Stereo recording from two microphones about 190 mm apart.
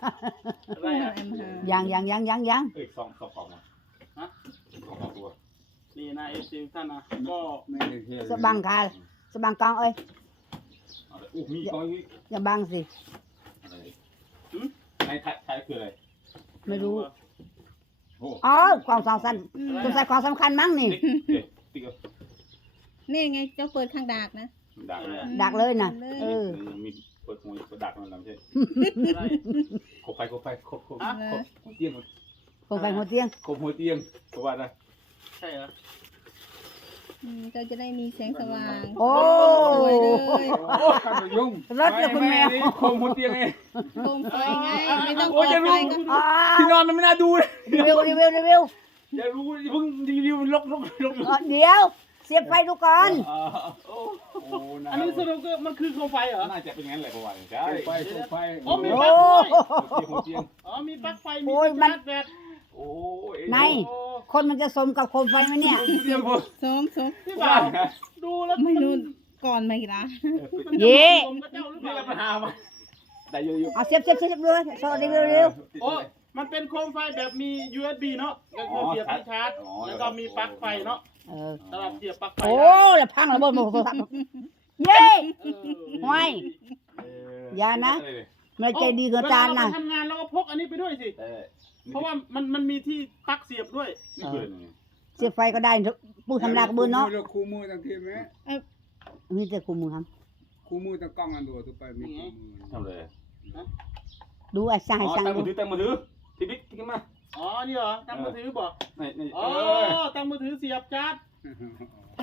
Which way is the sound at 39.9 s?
55° left (ahead or behind).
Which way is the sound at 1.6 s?
20° left (ahead or behind).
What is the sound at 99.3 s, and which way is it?
Speech, 20° right (ahead or behind).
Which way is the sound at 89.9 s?
10° left (ahead or behind).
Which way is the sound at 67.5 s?
10° right (ahead or behind).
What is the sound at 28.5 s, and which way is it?
Speech, 15° left (ahead or behind).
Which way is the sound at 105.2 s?
5° right (ahead or behind).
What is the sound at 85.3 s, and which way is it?
Speech, 50° left (ahead or behind).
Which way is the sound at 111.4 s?
55° left (ahead or behind).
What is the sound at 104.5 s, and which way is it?
Speech, 20° right (ahead or behind).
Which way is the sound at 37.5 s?
55° left (ahead or behind).